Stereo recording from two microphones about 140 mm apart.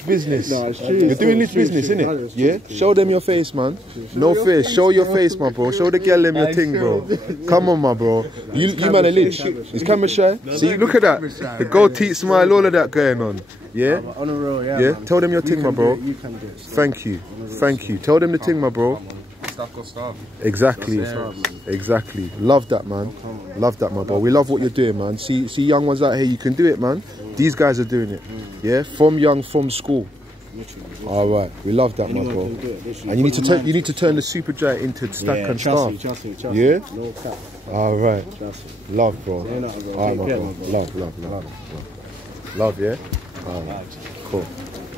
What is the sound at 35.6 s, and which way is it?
Speech, 55° right (ahead or behind).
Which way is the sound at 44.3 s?
40° right (ahead or behind).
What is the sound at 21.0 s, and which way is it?
Speech, 25° right (ahead or behind).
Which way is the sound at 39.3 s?
60° right (ahead or behind).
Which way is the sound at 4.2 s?
30° right (ahead or behind).